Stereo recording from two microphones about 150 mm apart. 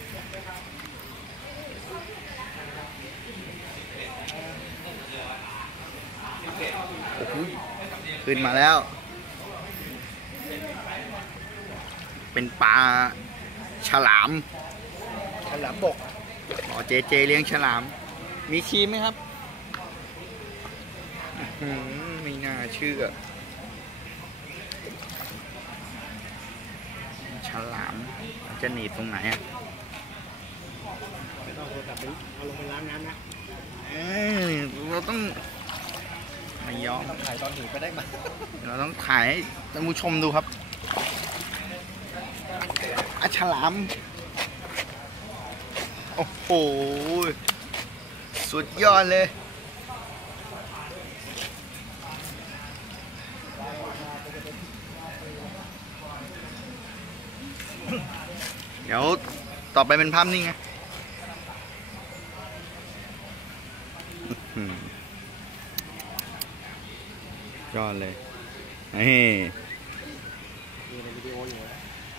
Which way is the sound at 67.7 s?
40° right (ahead or behind).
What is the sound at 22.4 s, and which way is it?
Speech, 20° right (ahead or behind).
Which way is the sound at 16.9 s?
10° right (ahead or behind).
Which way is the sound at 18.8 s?
30° right (ahead or behind).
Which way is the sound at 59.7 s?
10° right (ahead or behind).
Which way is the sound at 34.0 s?
40° left (ahead or behind).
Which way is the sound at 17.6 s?
20° right (ahead or behind).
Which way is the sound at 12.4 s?
10° right (ahead or behind).